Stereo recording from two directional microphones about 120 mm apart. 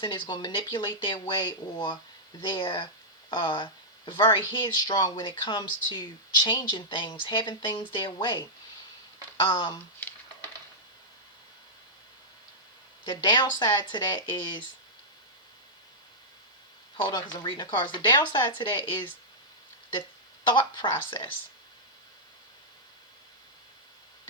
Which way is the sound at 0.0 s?
40° left (ahead or behind).